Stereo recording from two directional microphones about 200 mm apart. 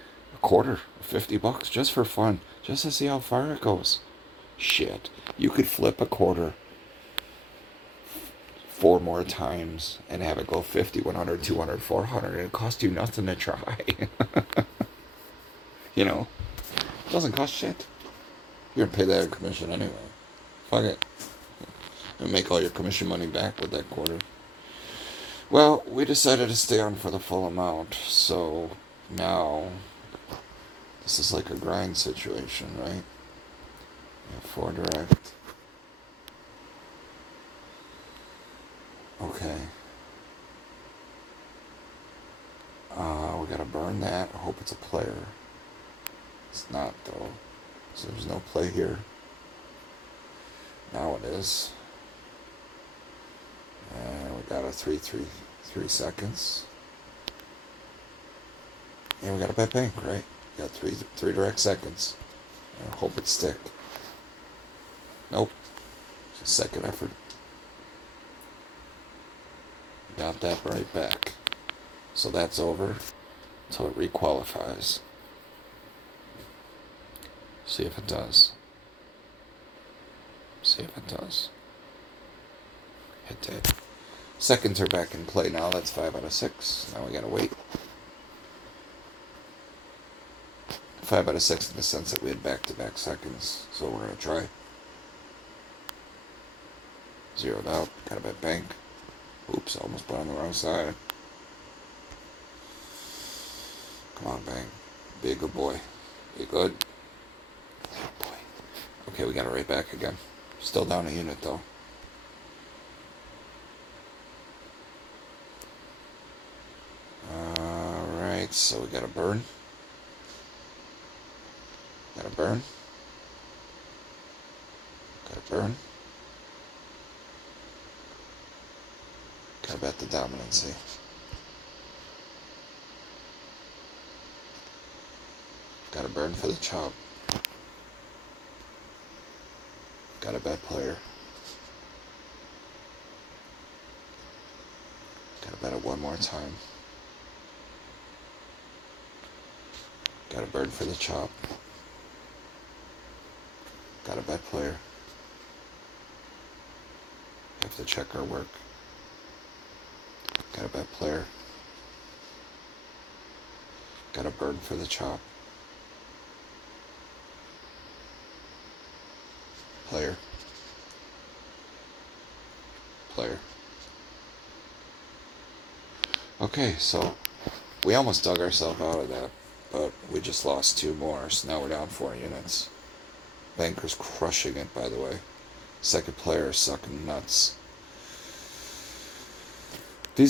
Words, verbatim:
a quarter, fifty bucks, just for fun, just to see how far it goes. Shit, you could flip a quarter four more times and have it go fifty, one hundred, two hundred, four hundred, and it costs you nothing to try. You know, it doesn't cost shit. You're gonna pay that in commission anyway. Fuck it. And make all your commission money back with that quarter. Well, we decided to stay on for the full amount, so now this is like a grind situation, right? Yeah, four direct. Okay. Uh, we gotta burn that. I hope it's a player. It's not, though. So there's no play here. Now it is. And we got a three, three, three seconds. And we got a bet bank, right? We got three, three direct seconds. And I hope it stick. Nope. Just second effort. Got that right back. So that's over until it requalifies. See if it does. See if it does. It did. Seconds are back in play now. That's five out of six. Now we gotta wait. Five out of six in the sense that we had back-to-back seconds. So we're gonna try. Zeroed out. Got a bet bank. Oops, almost put on the wrong side. Come on, bang. Be a good boy. Be good. Good boy. Okay, we got it right back again. Still down a unit, though. Alright, so we got to burn. Got to burn. Got to burn. Got to bet the dominancy. Got to burn for the chop. Got a bet player. Got to bet it one more time. Got to burn for the chop. Got a bet player. Have to check our work. Got a bet player. Got a burn for the chop. Player. Player. Okay, so we almost dug ourselves out of that, but we just lost two more, so now we're down four units. Banker's crushing it, by the way. Second player is sucking nuts. These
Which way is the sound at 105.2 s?
Centre (ahead or behind).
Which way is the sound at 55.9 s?
5° right (ahead or behind).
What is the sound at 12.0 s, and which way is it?
Speech, 5° right (ahead or behind).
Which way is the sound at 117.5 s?
10° right (ahead or behind).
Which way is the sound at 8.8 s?
5° right (ahead or behind).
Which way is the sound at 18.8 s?
Centre (ahead or behind).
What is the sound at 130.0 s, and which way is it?
Speech, 20° left (ahead or behind).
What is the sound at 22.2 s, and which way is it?
Speech, centre (ahead or behind).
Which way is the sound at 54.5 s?
Centre (ahead or behind).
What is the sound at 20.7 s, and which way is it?
Speech, 20° right (ahead or behind).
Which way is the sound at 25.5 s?
10° right (ahead or behind).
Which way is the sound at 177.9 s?
Centre (ahead or behind).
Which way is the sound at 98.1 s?
10° left (ahead or behind).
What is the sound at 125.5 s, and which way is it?
Speech, 10° right (ahead or behind).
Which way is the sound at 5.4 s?
10° left (ahead or behind).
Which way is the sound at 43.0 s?
10° right (ahead or behind).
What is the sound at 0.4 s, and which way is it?
Speech, centre (ahead or behind).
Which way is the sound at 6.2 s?
Centre (ahead or behind).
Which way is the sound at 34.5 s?
10° right (ahead or behind).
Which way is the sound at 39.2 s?
5° right (ahead or behind).